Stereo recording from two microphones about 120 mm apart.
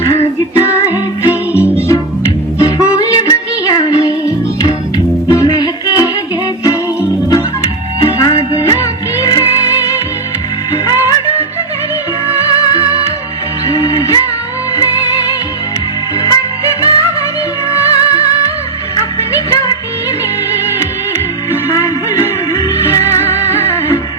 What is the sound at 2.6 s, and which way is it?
Music, 30° left (ahead or behind).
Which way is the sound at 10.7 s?
30° left (ahead or behind).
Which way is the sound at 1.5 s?
15° right (ahead or behind).